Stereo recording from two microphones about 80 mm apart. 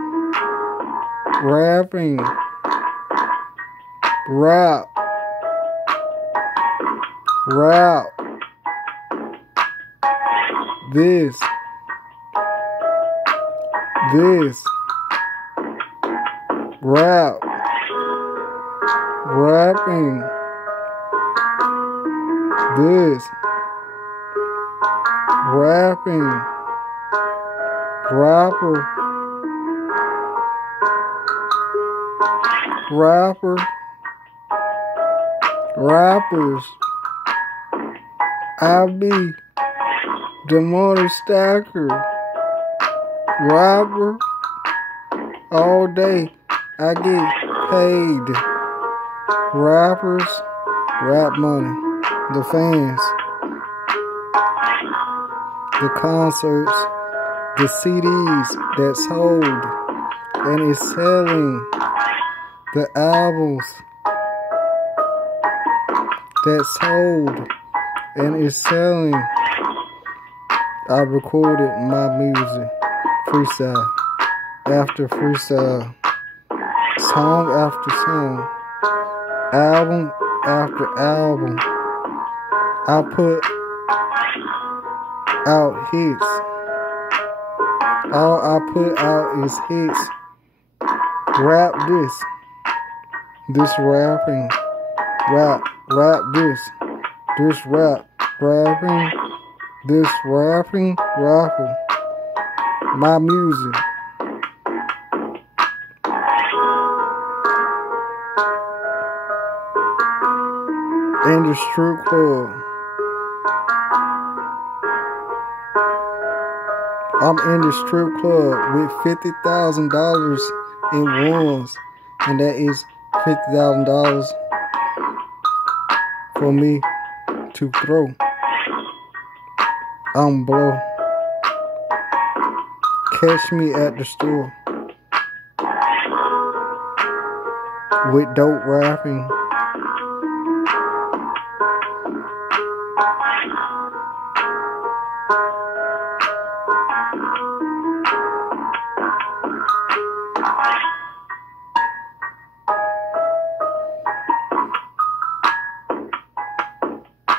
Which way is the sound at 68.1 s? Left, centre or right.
Left.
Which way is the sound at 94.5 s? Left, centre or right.
Centre.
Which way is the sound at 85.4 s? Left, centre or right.
Left.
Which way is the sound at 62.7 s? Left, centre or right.
Left.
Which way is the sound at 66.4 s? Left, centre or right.
Left.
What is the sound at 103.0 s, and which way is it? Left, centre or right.
Speech, left.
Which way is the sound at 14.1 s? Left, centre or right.
Left.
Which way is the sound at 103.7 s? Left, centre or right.
Centre.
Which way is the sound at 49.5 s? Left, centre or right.
Left.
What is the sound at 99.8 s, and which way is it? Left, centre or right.
Speech, left.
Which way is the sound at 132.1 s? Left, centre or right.
Centre.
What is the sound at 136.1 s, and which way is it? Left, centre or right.
Music, centre.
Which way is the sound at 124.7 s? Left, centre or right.
Centre.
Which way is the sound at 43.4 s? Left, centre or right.
Left.